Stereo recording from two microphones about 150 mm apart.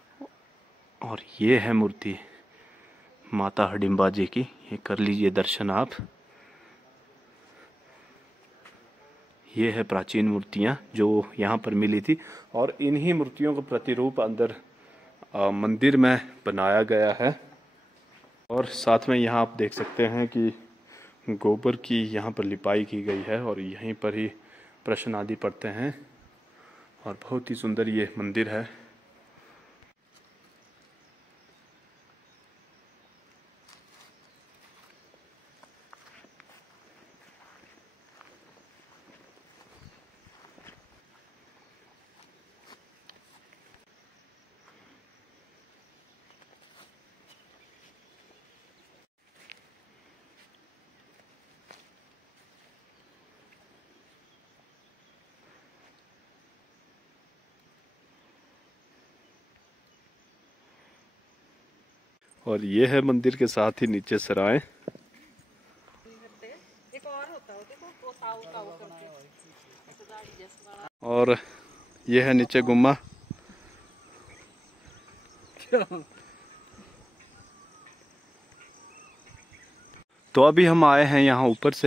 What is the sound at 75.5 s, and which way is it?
Cricket, 90° left.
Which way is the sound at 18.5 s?
5° left (ahead or behind).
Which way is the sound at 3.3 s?
5° right (ahead or behind).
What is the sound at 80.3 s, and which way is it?
Speech, centre (ahead or behind).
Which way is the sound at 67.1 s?
65° left (ahead or behind).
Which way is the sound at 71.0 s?
Centre (ahead or behind).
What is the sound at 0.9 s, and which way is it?
Speech, centre (ahead or behind).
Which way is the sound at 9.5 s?
5° right (ahead or behind).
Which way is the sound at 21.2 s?
5° left (ahead or behind).